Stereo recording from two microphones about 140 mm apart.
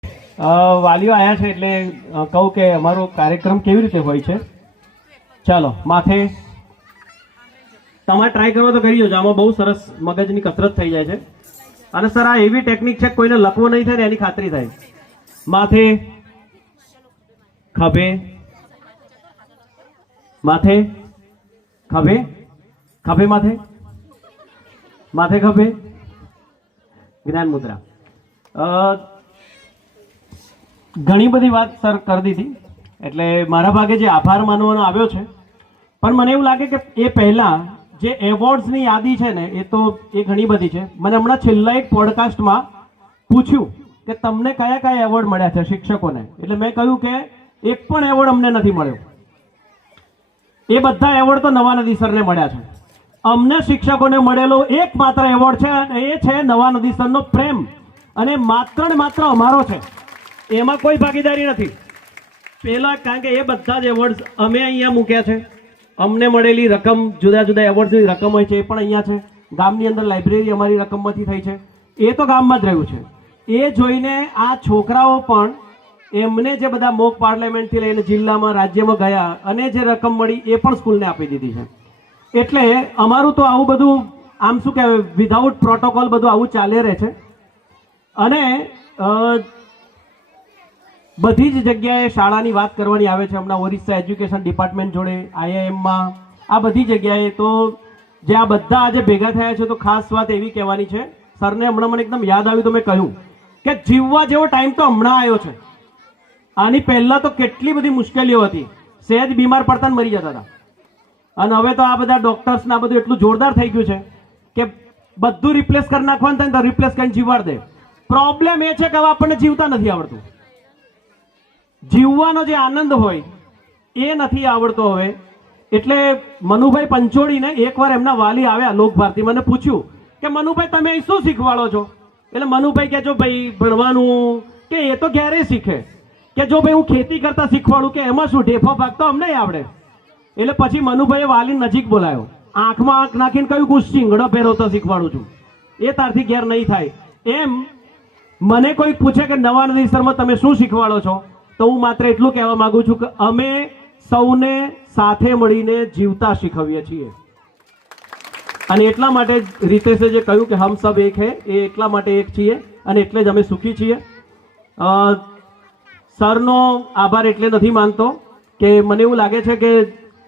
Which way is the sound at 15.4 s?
45° left (ahead or behind).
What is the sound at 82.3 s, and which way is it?
A man's voice, 30° left (ahead or behind).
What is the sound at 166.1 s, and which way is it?
A man's voice, 35° left (ahead or behind).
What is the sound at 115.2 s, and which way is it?
Speech, 30° left (ahead or behind).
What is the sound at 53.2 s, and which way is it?
Speech, 35° left (ahead or behind).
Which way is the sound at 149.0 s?
35° left (ahead or behind).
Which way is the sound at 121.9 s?
30° left (ahead or behind).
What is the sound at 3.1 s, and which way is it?
Speech, 55° left (ahead or behind).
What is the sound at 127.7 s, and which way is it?
A man's voice, 30° left (ahead or behind).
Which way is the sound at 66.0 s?
65° left (ahead or behind).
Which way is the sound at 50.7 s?
30° left (ahead or behind).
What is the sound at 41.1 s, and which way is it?
Speech, 30° left (ahead or behind).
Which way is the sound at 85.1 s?
30° left (ahead or behind).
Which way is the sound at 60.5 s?
50° left (ahead or behind).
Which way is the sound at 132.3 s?
45° left (ahead or behind).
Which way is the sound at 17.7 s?
55° left (ahead or behind).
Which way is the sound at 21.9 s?
30° left (ahead or behind).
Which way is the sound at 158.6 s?
35° left (ahead or behind).